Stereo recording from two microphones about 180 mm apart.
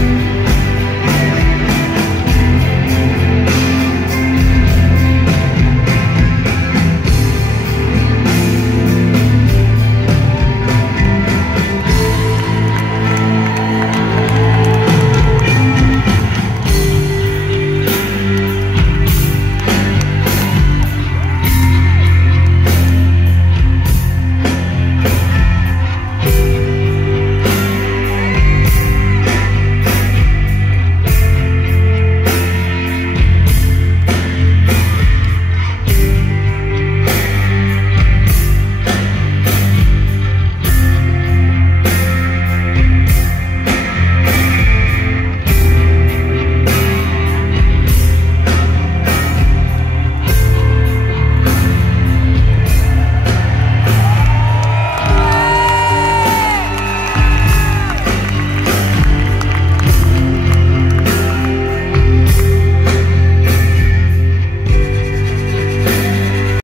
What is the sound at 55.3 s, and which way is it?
Music, 25° left (ahead or behind).